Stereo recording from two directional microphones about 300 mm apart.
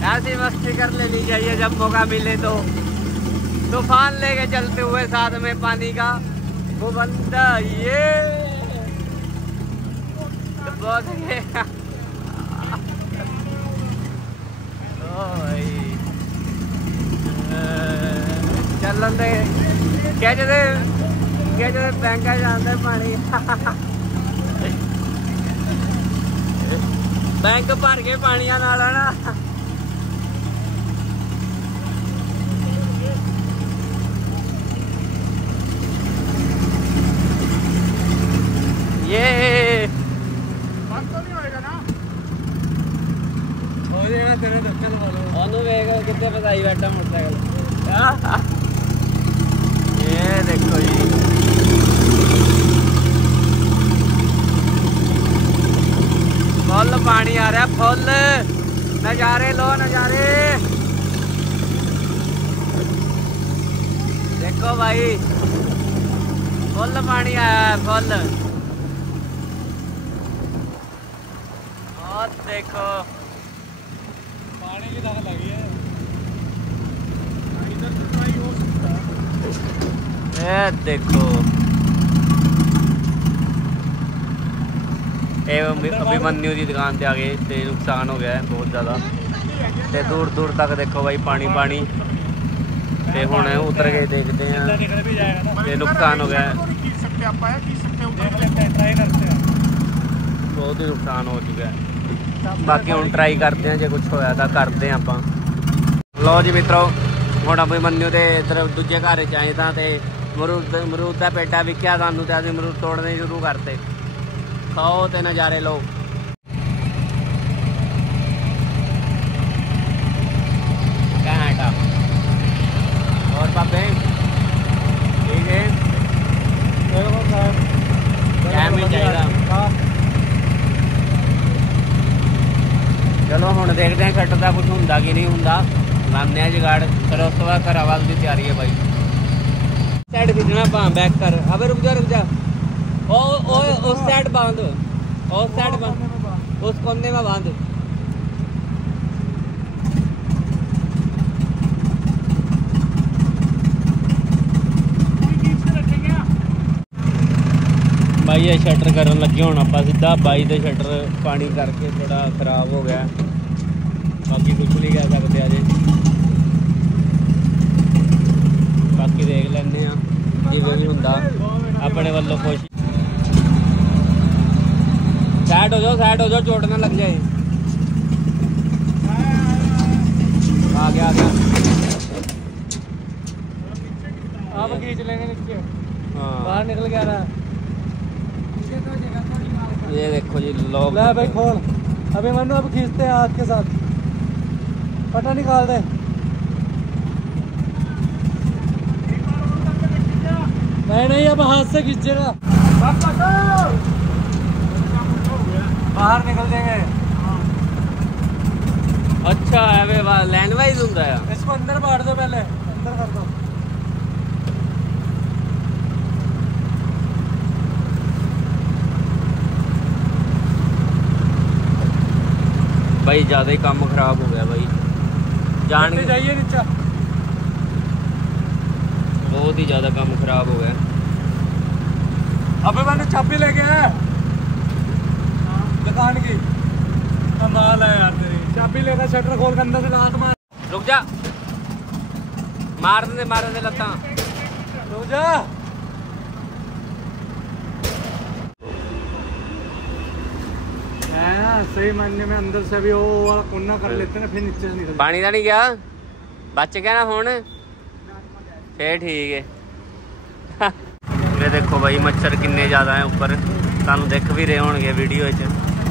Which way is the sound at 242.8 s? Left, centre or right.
Centre.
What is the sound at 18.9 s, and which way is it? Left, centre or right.
Speech, centre.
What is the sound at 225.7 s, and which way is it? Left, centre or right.
Speech, centre.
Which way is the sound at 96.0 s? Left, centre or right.
Centre.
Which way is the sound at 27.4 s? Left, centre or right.
Centre.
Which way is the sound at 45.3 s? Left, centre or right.
Left.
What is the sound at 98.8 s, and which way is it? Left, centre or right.
Vehicle, left.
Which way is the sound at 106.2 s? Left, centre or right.
Centre.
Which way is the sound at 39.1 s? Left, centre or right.
Centre.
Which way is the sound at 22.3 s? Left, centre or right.
Centre.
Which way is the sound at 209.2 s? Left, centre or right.
Centre.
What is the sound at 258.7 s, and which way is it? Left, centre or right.
Speech, centre.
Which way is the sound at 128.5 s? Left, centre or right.
Centre.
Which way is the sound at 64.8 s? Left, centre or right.
Centre.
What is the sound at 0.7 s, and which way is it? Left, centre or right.
Speech, centre.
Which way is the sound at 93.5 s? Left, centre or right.
Centre.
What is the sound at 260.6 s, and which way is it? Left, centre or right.
Speech, centre.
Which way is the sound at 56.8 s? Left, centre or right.
Centre.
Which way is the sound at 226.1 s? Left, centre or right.
Centre.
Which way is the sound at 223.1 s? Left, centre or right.
Centre.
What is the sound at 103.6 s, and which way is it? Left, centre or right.
Speech, centre.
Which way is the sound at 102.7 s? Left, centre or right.
Centre.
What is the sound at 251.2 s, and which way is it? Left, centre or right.
Vehicle, right.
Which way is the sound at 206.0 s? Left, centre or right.
Centre.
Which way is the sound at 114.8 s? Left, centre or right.
Centre.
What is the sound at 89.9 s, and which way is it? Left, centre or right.
Speech, centre.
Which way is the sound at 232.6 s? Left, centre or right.
Centre.